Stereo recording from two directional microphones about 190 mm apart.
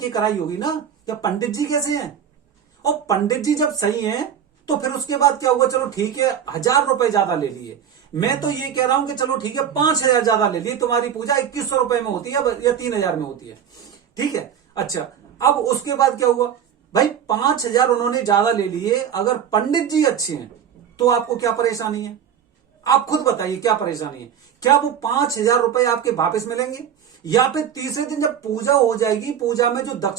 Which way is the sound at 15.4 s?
15° left (ahead or behind).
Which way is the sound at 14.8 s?
20° left (ahead or behind).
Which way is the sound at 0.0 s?
20° left (ahead or behind).